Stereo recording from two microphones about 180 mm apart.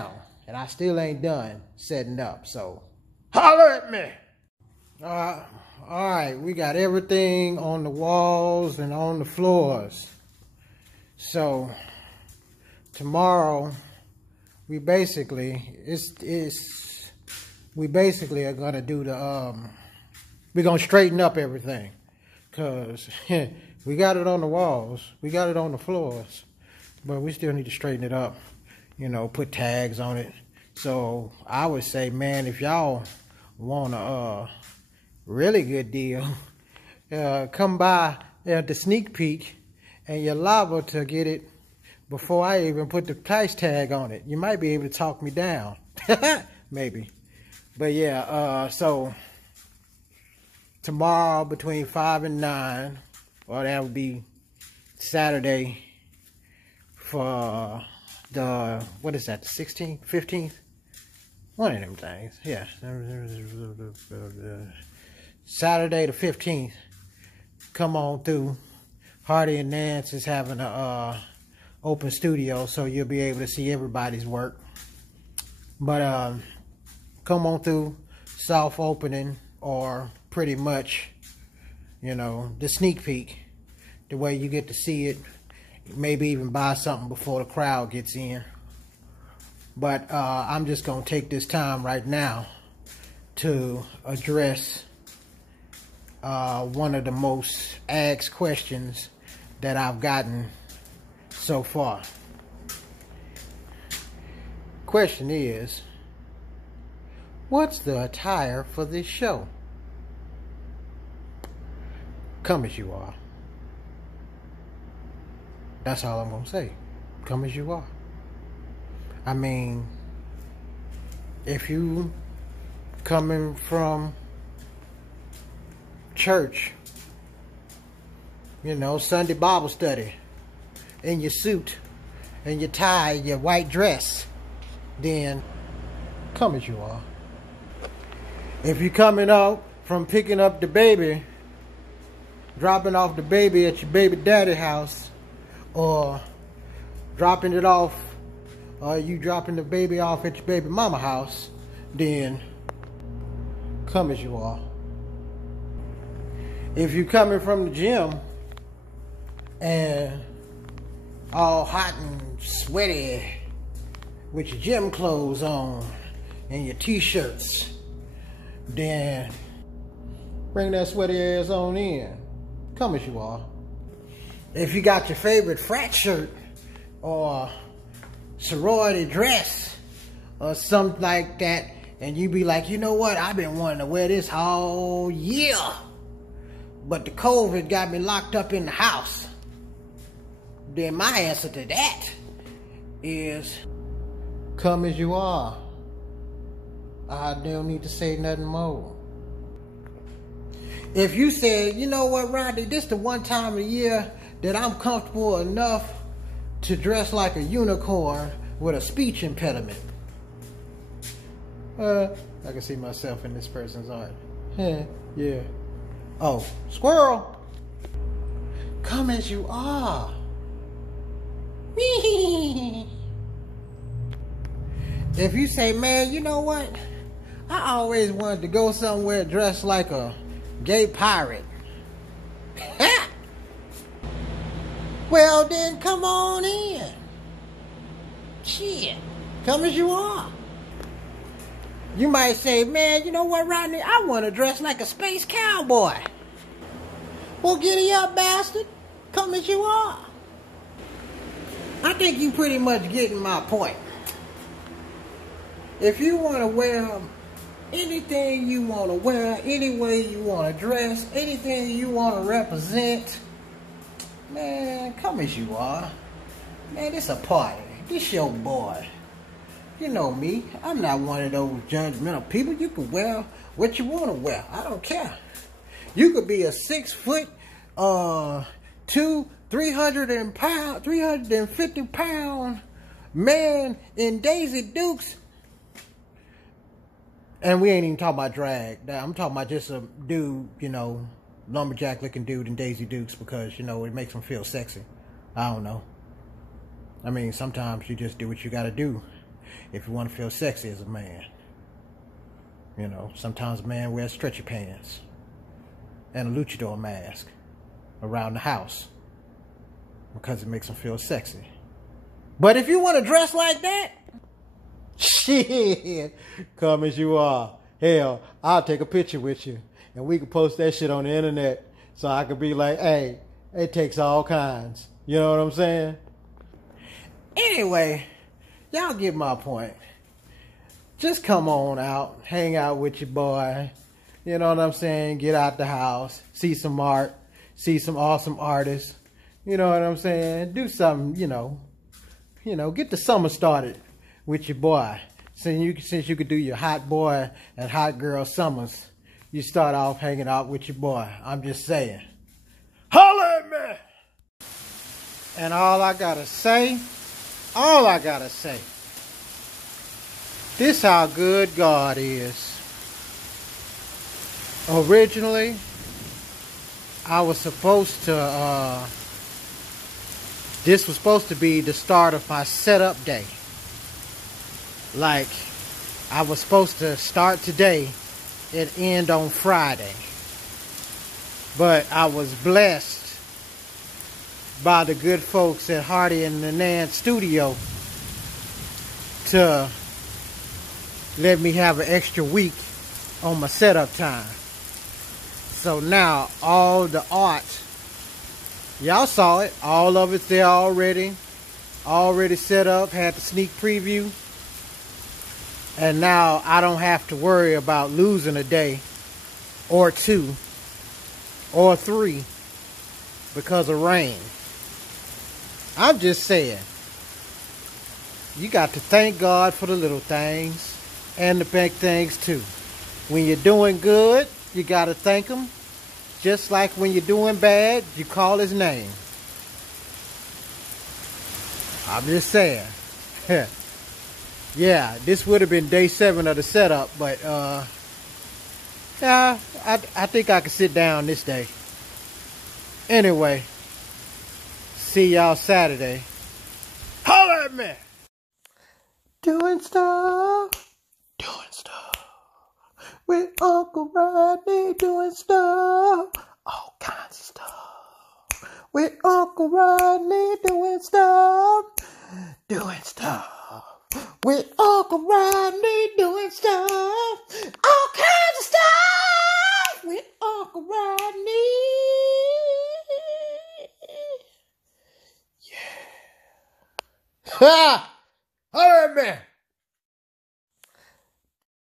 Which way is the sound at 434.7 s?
10° right (ahead or behind).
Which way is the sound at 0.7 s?
5° right (ahead or behind).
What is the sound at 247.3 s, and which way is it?
Speech, 5° right (ahead or behind).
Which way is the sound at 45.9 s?
10° right (ahead or behind).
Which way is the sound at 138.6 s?
10° right (ahead or behind).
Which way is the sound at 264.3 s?
10° right (ahead or behind).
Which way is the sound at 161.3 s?
10° right (ahead or behind).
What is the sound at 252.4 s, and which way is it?
A man's voice, 10° right (ahead or behind).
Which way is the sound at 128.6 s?
10° right (ahead or behind).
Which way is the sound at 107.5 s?
5° right (ahead or behind).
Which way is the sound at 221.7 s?
5° right (ahead or behind).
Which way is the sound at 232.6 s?
5° right (ahead or behind).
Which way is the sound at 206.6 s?
5° right (ahead or behind).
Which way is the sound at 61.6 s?
5° right (ahead or behind).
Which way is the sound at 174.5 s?
10° right (ahead or behind).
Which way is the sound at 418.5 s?
10° right (ahead or behind).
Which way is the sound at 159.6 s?
10° right (ahead or behind).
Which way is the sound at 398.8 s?
15° right (ahead or behind).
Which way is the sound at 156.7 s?
10° right (ahead or behind).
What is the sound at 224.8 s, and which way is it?
Speech, 10° right (ahead or behind).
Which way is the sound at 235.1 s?
5° right (ahead or behind).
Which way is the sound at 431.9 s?
10° right (ahead or behind).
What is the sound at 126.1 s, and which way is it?
Speech, 10° right (ahead or behind).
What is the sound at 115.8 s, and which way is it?
Speech, 5° right (ahead or behind).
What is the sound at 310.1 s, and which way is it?
Speech, 10° right (ahead or behind).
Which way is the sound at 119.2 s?
5° right (ahead or behind).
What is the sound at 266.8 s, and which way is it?
A man's voice, 10° right (ahead or behind).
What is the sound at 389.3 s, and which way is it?
Speech, 10° right (ahead or behind).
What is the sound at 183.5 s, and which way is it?
Speech, 10° right (ahead or behind).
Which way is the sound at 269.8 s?
10° right (ahead or behind).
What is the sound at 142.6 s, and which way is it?
A man's voice, 10° right (ahead or behind).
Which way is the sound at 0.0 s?
5° right (ahead or behind).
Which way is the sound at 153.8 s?
10° right (ahead or behind).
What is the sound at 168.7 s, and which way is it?
A man's voice, 5° right (ahead or behind).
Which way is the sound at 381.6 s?
10° right (ahead or behind).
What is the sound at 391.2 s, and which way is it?
Speech, 15° right (ahead or behind).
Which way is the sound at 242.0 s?
10° right (ahead or behind).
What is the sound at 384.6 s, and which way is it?
Speech, 5° right (ahead or behind).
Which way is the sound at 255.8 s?
10° right (ahead or behind).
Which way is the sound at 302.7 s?
5° right (ahead or behind).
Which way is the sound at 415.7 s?
15° right (ahead or behind).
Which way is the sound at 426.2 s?
5° right (ahead or behind).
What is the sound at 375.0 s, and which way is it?
Speech, 5° right (ahead or behind).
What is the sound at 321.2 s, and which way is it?
Speech, 5° right (ahead or behind).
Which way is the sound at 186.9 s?
5° right (ahead or behind).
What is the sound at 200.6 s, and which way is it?
Speech, 10° right (ahead or behind).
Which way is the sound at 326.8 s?
10° right (ahead or behind).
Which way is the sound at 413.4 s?
10° right (ahead or behind).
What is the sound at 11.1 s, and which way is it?
A man's voice, 10° right (ahead or behind).